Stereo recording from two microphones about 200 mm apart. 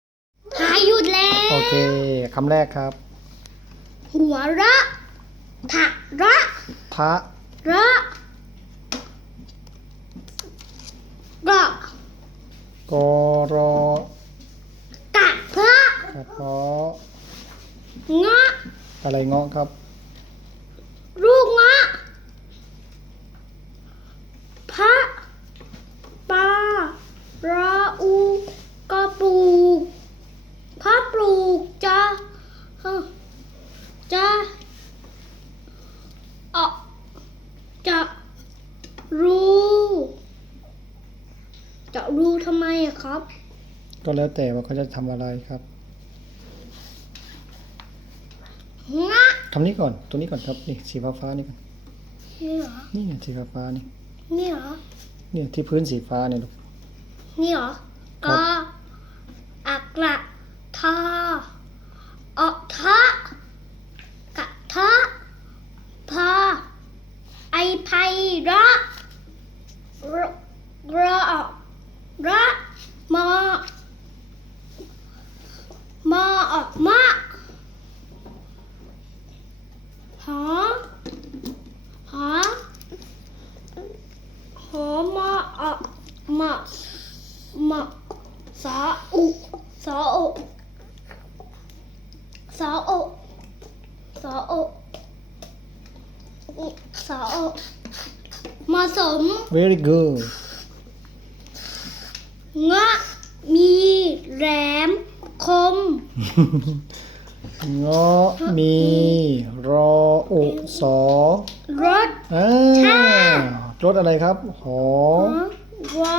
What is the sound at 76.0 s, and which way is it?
Speech, 5° right (ahead or behind).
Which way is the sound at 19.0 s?
30° right (ahead or behind).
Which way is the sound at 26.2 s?
Centre (ahead or behind).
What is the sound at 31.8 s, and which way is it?
Child singing, centre (ahead or behind).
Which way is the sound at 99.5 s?
25° right (ahead or behind).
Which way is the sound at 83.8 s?
20° left (ahead or behind).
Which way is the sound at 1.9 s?
20° right (ahead or behind).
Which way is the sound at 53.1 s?
30° right (ahead or behind).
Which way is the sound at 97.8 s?
15° left (ahead or behind).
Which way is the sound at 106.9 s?
30° right (ahead or behind).